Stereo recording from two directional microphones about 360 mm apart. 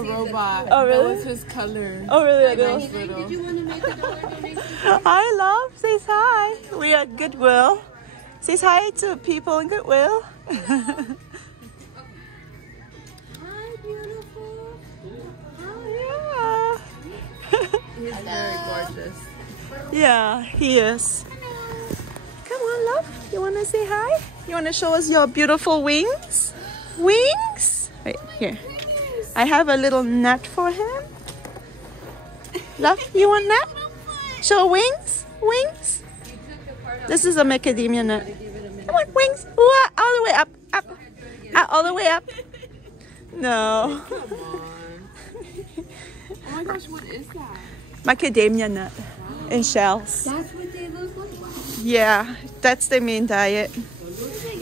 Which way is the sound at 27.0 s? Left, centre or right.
Centre.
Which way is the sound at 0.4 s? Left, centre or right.
Centre.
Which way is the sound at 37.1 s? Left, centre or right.
Centre.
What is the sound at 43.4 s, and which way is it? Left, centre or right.
A woman's voice, centre.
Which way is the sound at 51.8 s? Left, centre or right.
Centre.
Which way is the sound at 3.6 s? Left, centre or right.
Centre.